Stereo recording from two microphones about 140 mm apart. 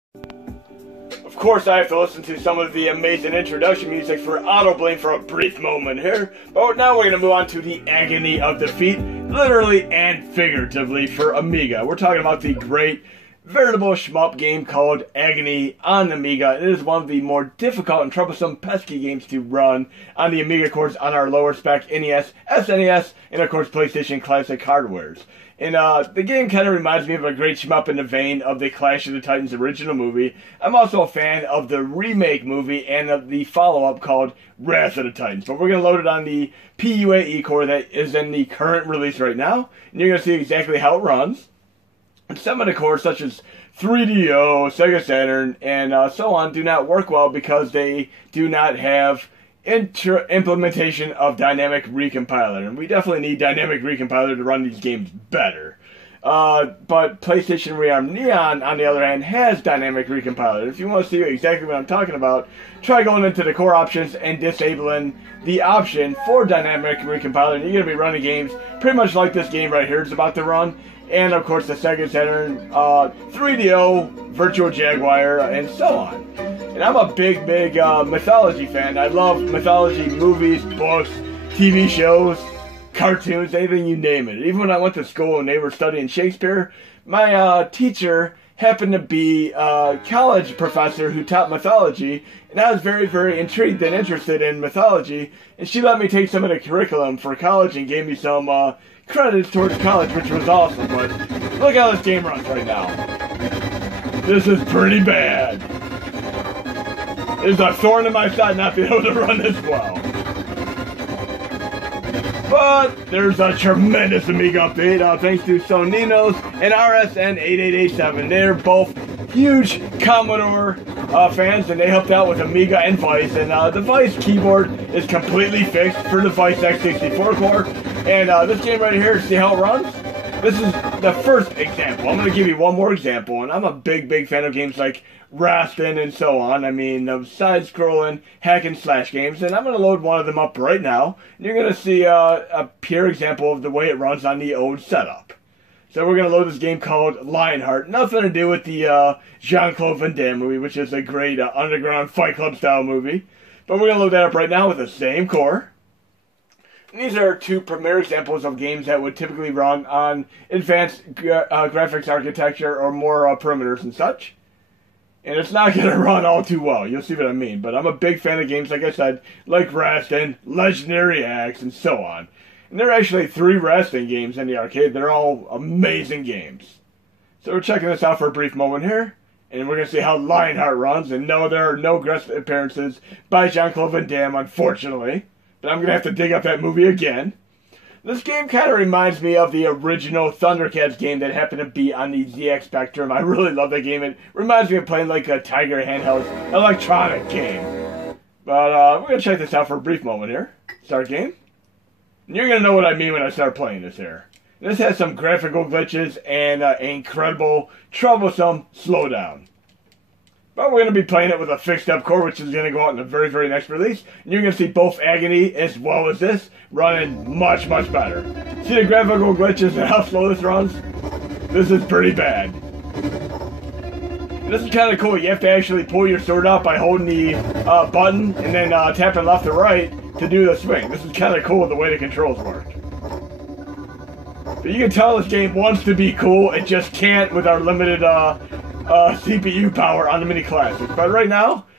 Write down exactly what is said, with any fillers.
Of course, I have to listen to some of the amazing introduction music for Autoblame for a brief moment here, but now we're going to move on to the agony of defeat, literally and figuratively, for Amiga. We're talking about the great, veritable shmup game called Agony on Amiga. It is one of the more difficult and troublesome, pesky games to run on the Amiga cores on our lower spec N E S, S N E S, and of course PlayStation Classic hardwares. And uh, the game kind of reminds me of a great shmup in the vein of the Clash of the Titans original movie. I'm also a fan of the remake movie and of the follow-up called Wrath of the Titans. But we're going to load it on the P U A E core that is in the current release right now. And you're going to see exactly how it runs. And some of the cores, such as three D O, Sega Saturn, and uh, so on, do not work well because they do not have Inter implementation of Dynamic Recompiler, and we definitely need Dynamic Recompiler to run these games better. Uh, but PlayStation Rearm Neon, on the other hand, has Dynamic Recompiler. If you want to see exactly what I'm talking about, try going into the core options and disabling the option for Dynamic Recompiler, and you're going to be running games pretty much like this game right here is about to run. And of course the Sega Saturn, uh, three D O, Virtual Jaguar, and so on. And I'm a big, big uh, mythology fan. I love mythology movies, books, T V shows, cartoons, anything you name it. Even when I went to school and they were studying Shakespeare, my uh, teacher happened to be a college professor who taught mythology, and I was very, very intrigued and interested in mythology, and she let me take some of the curriculum for college and gave me some uh, credits towards college, which was awesome. But look how this game runs right now. This is pretty bad. It's a thorn in my side not being able to run this well. But there's a tremendous Amiga update, uh, thanks to Soninos and R S N eight eight eight seven. They're both huge Commodore uh, fans, and they helped out with Amiga and Vice. And uh, the Vice keyboard is completely fixed for the Vice X sixty-four core. And uh, this game right here, see how it runs? This is the first example. I'm going to give you one more example, and I'm a big, big fan of games like Rastin and so on. I mean, the side-scrolling hack and slash games, and I'm going to load one of them up right now. And you're going to see uh, a pure example of the way it runs on the old setup. So we're going to load this game called Lionheart. Nothing to do with the uh, Jean-Claude Van Damme movie, which is a great uh, underground Fight Club style movie. But we're going to load that up right now with the same core. And these are two premier examples of games that would typically run on advanced gra uh, graphics architecture or more uh, perimeters and such. And it's not going to run all too well. You'll see what I mean. But I'm a big fan of games, like I said, like Rastin, Legendary Axe, and so on. And there are actually three Rastin games in the arcade. They're all amazing games. So we're checking this out for a brief moment here. And we're going to see how Lionheart runs. And no, there are no guest appearances by Jean-Claude Van Damme, unfortunately. But I'm going to have to dig up that movie again. This game kind of reminds me of the original Thundercats game that happened to be on the Z X Spectrum. I really love that game. It reminds me of playing like a Tiger handheld electronic game. But uh, we're going to check this out for a brief moment here. Start game. And you're going to know what I mean when I start playing this here. This has some graphical glitches and uh, incredible, troublesome slowdown. But we're going to be playing it with a fixed up core, which is going to go out in the very, very next release. And you're going to see both Agony as well as this running much, much better. See the graphical glitches and how slow this runs? This is pretty bad. And this is kind of cool. You have to actually pull your sword out by holding the uh, button and then uh, tapping left to right to do the swing. This is kind of cool the way the controls work. But you can tell this game wants to be cool. It just can't with our limited... Uh, Uh, C P U power on the Mini Classic. But right now,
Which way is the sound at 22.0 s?
50° right (ahead or behind).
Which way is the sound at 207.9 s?
55° right (ahead or behind).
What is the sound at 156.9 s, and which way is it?
A man's voice, 50° right (ahead or behind).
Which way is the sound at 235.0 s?
50° right (ahead or behind).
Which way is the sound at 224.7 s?
50° right (ahead or behind).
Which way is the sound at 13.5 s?
50° right (ahead or behind).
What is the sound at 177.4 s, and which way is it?
Speech, 55° right (ahead or behind).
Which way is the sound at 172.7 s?
45° right (ahead or behind).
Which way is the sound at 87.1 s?
40° right (ahead or behind).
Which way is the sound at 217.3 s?
50° right (ahead or behind).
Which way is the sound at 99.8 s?
40° right (ahead or behind).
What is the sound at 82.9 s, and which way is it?
Speech, 50° right (ahead or behind).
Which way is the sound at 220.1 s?
45° right (ahead or behind).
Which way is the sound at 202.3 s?
50° right (ahead or behind).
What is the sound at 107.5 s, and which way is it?
A man's voice, 50° right (ahead or behind).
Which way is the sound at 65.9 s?
45° right (ahead or behind).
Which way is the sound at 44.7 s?
50° right (ahead or behind).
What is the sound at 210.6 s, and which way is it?
A man's voice, 55° right (ahead or behind).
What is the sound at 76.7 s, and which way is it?
Speech, 40° right (ahead or behind).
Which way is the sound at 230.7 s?
45° right (ahead or behind).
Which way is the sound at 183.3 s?
45° right (ahead or behind).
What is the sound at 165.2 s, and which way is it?
A man's voice, 50° right (ahead or behind).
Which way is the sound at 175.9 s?
50° right (ahead or behind).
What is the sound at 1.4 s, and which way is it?
A man's voice, 45° right (ahead or behind).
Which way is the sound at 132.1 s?
50° right (ahead or behind).